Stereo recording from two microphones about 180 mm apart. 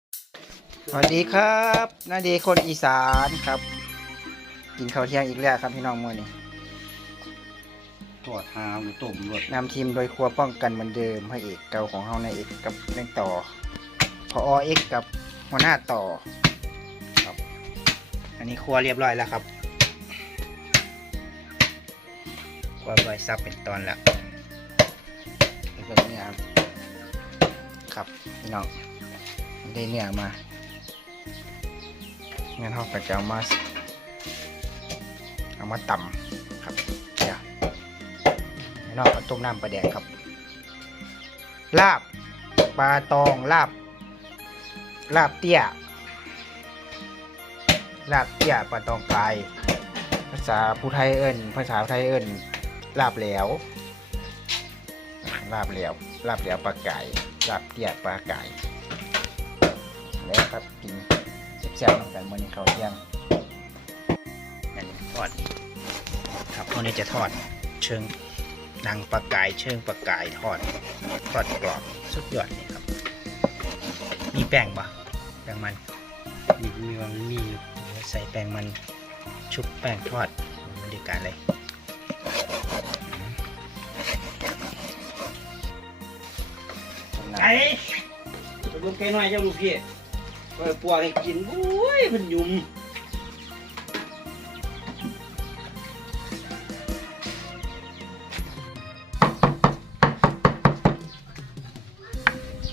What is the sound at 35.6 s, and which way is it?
Music, centre (ahead or behind).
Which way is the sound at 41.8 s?
Centre (ahead or behind).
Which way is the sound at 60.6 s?
Centre (ahead or behind).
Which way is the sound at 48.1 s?
Centre (ahead or behind).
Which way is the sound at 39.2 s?
Centre (ahead or behind).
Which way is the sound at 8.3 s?
30° right (ahead or behind).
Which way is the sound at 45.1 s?
5° left (ahead or behind).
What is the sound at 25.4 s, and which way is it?
Music, centre (ahead or behind).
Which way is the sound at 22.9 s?
10° right (ahead or behind).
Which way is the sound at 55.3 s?
Centre (ahead or behind).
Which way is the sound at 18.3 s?
Centre (ahead or behind).